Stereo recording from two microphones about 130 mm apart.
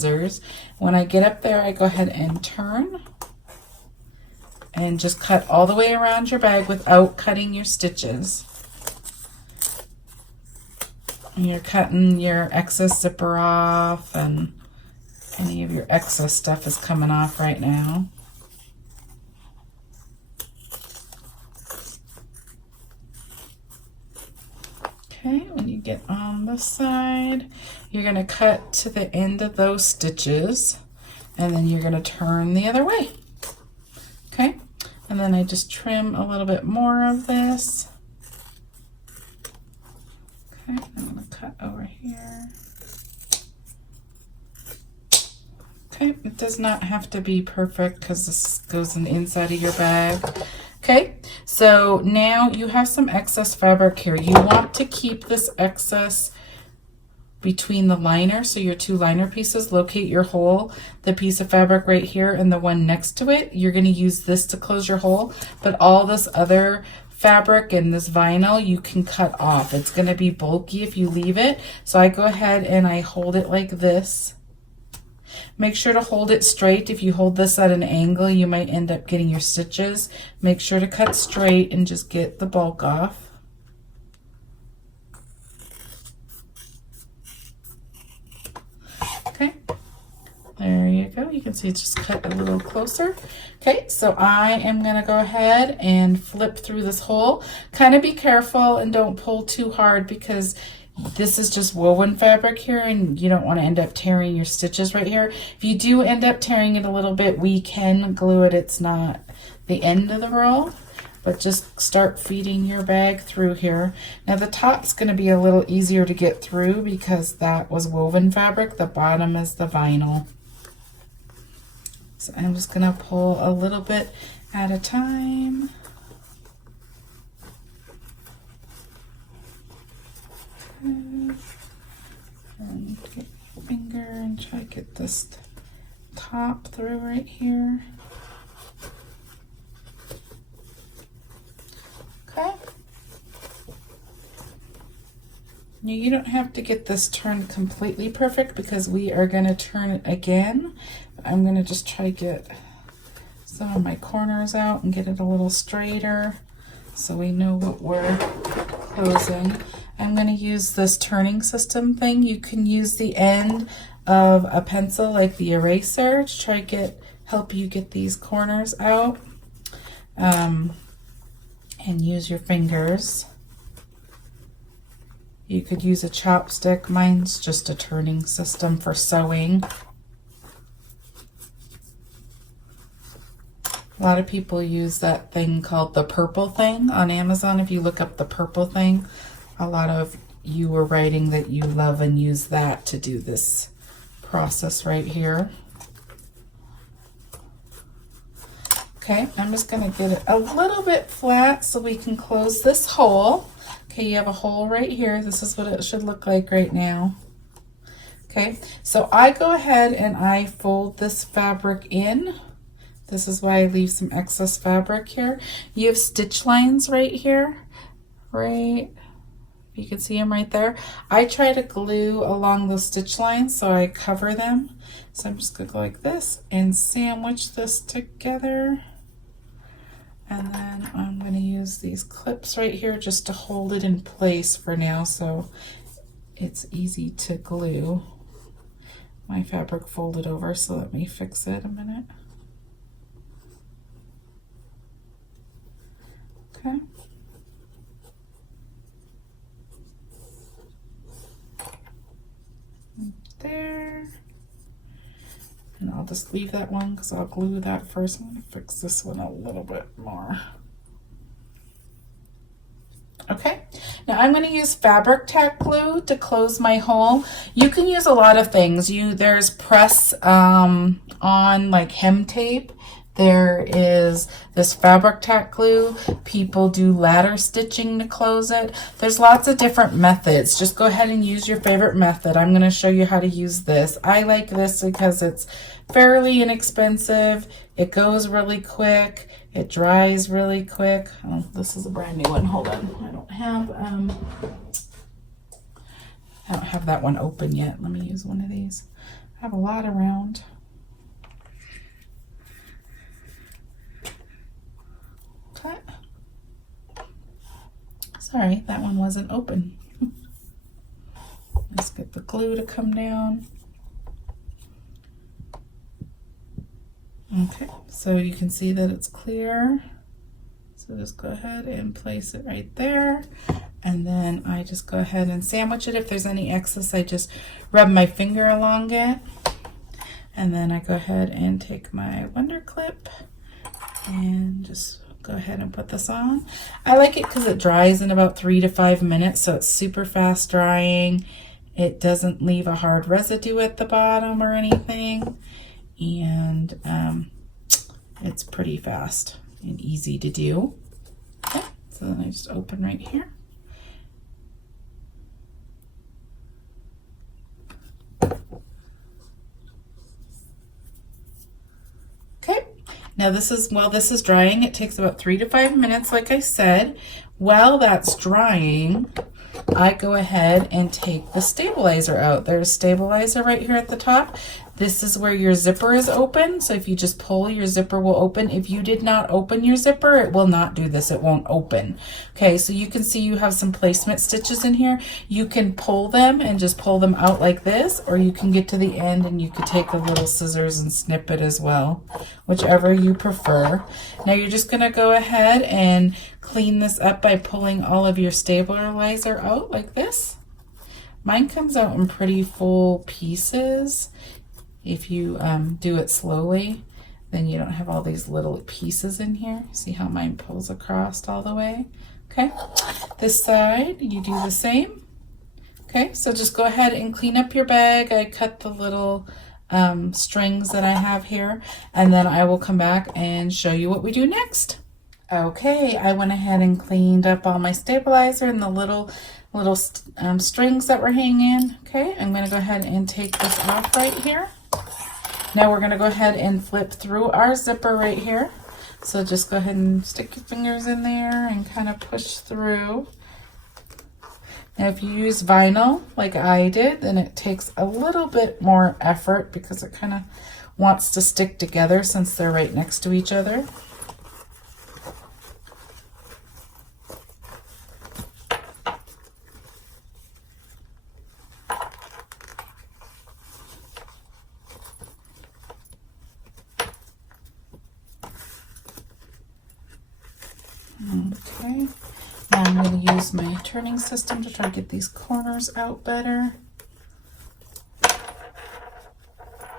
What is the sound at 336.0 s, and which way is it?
Speech, 50° left (ahead or behind).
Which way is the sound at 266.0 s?
35° left (ahead or behind).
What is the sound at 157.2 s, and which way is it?
Speech, 55° left (ahead or behind).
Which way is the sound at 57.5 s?
45° left (ahead or behind).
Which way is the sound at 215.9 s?
35° left (ahead or behind).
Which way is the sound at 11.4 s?
45° left (ahead or behind).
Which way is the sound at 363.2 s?
55° left (ahead or behind).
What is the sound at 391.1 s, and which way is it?
A woman's voice, 45° left (ahead or behind).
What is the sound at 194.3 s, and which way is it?
Speech, 45° left (ahead or behind).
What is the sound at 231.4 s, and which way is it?
Speech, 40° left (ahead or behind).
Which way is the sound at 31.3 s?
40° left (ahead or behind).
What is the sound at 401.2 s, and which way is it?
A woman's voice, 45° left (ahead or behind).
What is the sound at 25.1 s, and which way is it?
Speech, 50° left (ahead or behind).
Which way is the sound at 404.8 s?
45° left (ahead or behind).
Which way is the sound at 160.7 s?
30° left (ahead or behind).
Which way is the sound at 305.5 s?
45° left (ahead or behind).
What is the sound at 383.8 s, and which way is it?
A woman's voice, 45° left (ahead or behind).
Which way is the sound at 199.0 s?
40° left (ahead or behind).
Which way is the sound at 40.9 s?
45° left (ahead or behind).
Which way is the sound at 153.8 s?
40° left (ahead or behind).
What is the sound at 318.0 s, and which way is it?
Speech, 50° left (ahead or behind).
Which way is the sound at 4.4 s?
30° left (ahead or behind).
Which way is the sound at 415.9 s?
45° left (ahead or behind).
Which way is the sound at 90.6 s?
45° left (ahead or behind).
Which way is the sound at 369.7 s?
45° left (ahead or behind).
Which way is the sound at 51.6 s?
40° left (ahead or behind).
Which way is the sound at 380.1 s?
55° left (ahead or behind).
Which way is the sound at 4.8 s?
40° left (ahead or behind).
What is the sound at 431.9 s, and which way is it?
Speech, 35° left (ahead or behind).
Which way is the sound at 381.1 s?
45° left (ahead or behind).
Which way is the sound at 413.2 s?
45° left (ahead or behind).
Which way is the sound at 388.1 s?
35° left (ahead or behind).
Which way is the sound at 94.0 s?
40° left (ahead or behind).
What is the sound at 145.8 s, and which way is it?
Speech, 45° left (ahead or behind).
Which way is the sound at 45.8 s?
55° left (ahead or behind).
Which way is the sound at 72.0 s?
50° left (ahead or behind).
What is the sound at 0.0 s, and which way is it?
Speech, 45° left (ahead or behind).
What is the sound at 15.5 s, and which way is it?
Speech, 50° left (ahead or behind).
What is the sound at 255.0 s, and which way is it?
Writing, 35° left (ahead or behind).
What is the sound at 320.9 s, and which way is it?
Speech, 45° left (ahead or behind).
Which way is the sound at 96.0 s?
45° left (ahead or behind).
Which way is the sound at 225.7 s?
40° left (ahead or behind).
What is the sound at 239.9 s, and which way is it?
Speech, 40° left (ahead or behind).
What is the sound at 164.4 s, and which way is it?
Speech, 45° left (ahead or behind).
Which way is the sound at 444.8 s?
35° left (ahead or behind).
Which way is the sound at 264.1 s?
40° left (ahead or behind).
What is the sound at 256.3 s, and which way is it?
Speech, 40° left (ahead or behind).